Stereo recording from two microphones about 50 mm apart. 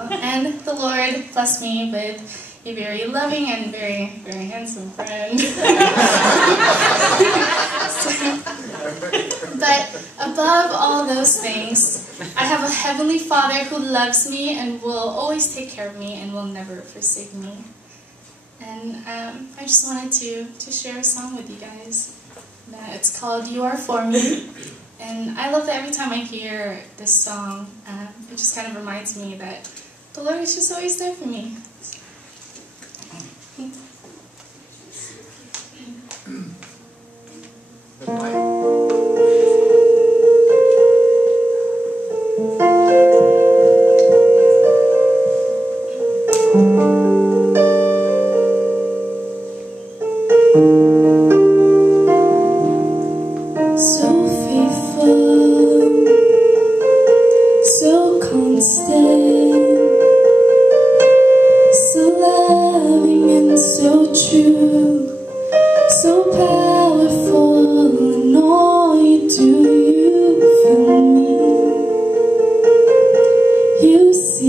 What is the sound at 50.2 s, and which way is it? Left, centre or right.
Music, right.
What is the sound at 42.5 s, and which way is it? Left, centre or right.
Music, right.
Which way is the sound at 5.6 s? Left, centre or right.
Left.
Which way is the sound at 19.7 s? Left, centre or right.
Right.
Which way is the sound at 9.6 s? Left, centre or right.
Right.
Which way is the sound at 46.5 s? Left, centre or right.
Right.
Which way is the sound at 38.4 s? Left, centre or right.
Right.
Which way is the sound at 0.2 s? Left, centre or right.
Right.